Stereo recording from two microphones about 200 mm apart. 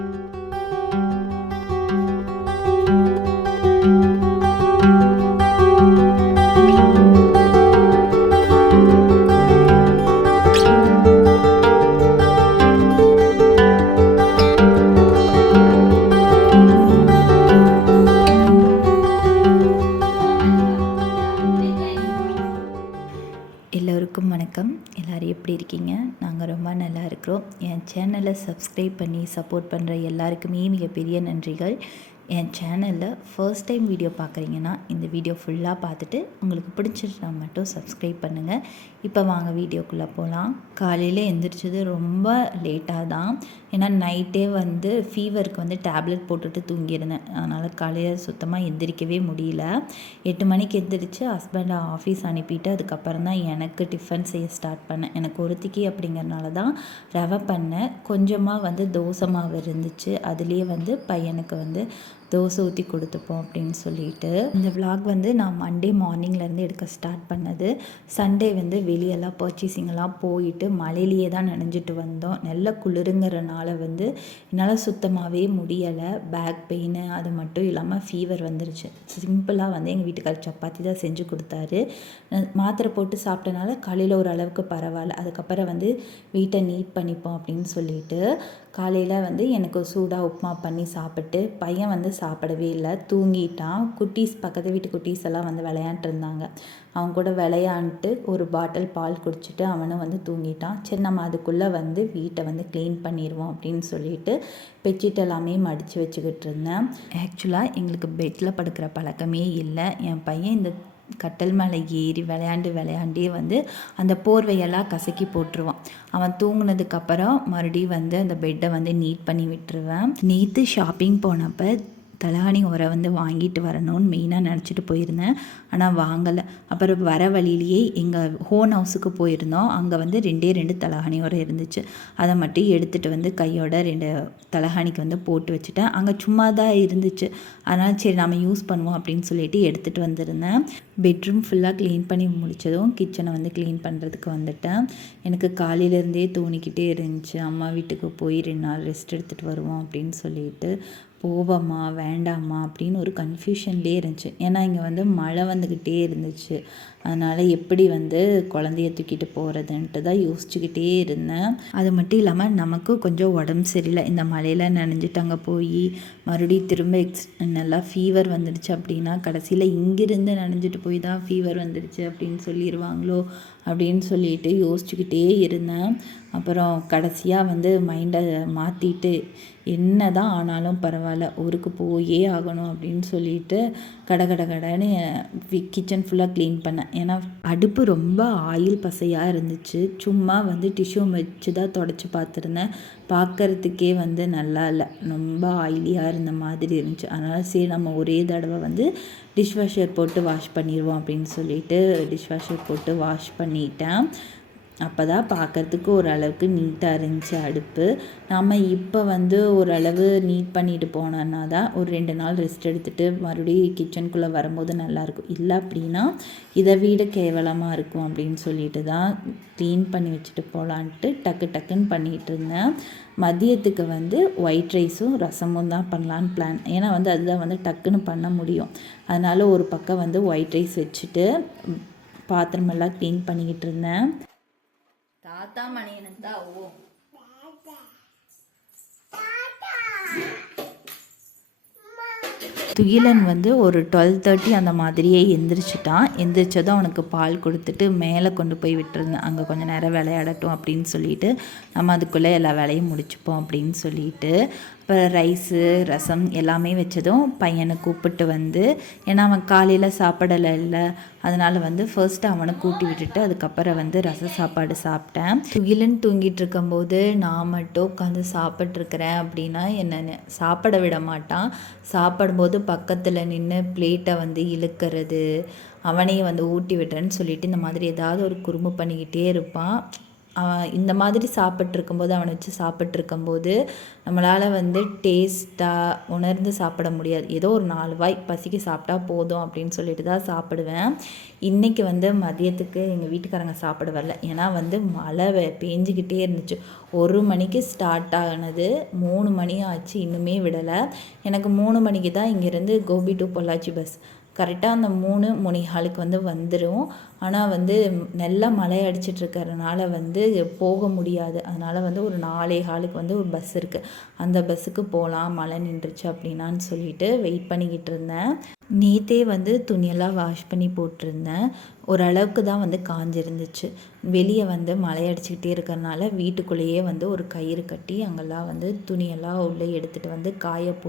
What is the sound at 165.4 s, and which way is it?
Speech, 35° left (ahead or behind).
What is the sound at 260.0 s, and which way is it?
A woman's voice, 45° left (ahead or behind).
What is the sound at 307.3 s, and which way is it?
A woman's voice, 30° left (ahead or behind).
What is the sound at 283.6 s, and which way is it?
A woman's voice, 35° left (ahead or behind).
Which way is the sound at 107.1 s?
40° left (ahead or behind).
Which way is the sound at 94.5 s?
25° left (ahead or behind).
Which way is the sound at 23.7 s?
45° left (ahead or behind).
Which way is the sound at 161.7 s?
40° left (ahead or behind).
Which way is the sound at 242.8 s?
45° left (ahead or behind).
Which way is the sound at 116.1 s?
35° left (ahead or behind).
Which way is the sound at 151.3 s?
30° left (ahead or behind).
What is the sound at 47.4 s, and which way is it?
A woman's voice, 35° left (ahead or behind).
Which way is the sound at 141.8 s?
35° left (ahead or behind).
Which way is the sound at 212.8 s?
30° left (ahead or behind).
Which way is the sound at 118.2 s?
40° left (ahead or behind).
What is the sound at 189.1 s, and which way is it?
Speech, 35° left (ahead or behind).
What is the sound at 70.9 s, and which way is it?
A woman's voice, 35° left (ahead or behind).